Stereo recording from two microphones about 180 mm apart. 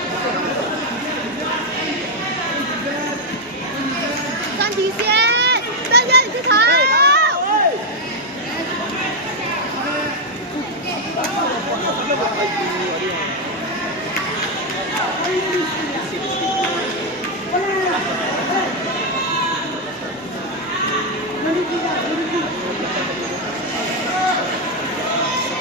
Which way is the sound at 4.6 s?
65° right (ahead or behind).